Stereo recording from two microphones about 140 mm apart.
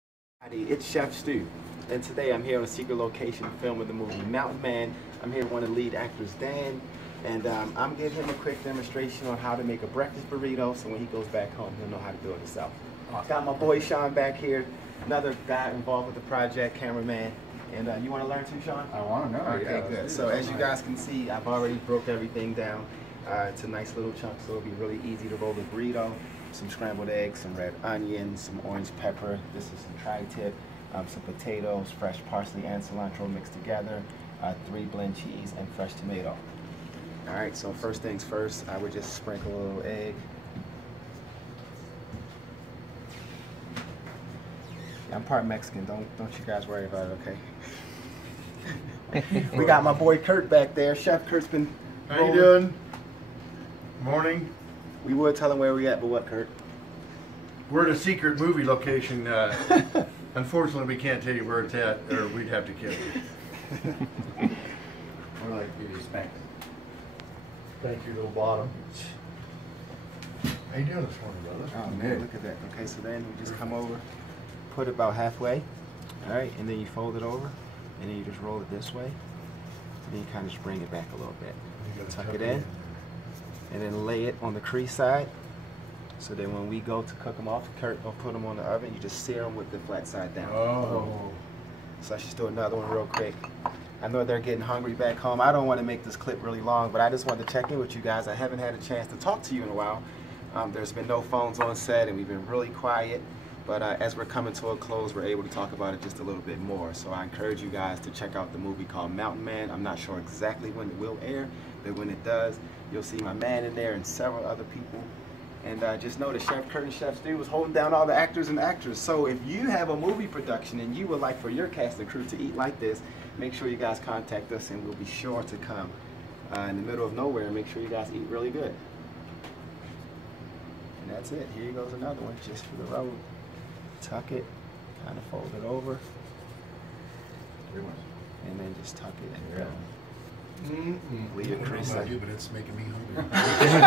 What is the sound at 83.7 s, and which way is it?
Speech, 10° left (ahead or behind).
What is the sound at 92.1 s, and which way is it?
A man's voice, centre (ahead or behind).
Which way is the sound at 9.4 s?
10° left (ahead or behind).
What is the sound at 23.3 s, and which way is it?
Speech, centre (ahead or behind).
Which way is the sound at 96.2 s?
5° left (ahead or behind).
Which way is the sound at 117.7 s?
20° left (ahead or behind).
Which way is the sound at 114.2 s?
20° left (ahead or behind).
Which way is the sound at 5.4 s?
5° left (ahead or behind).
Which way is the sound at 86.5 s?
10° right (ahead or behind).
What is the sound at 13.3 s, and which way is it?
Speech, 10° left (ahead or behind).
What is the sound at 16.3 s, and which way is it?
Speech, 10° left (ahead or behind).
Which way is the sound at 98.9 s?
5° right (ahead or behind).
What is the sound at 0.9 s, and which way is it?
Speech, 5° right (ahead or behind).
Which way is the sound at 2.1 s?
5° right (ahead or behind).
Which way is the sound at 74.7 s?
5° left (ahead or behind).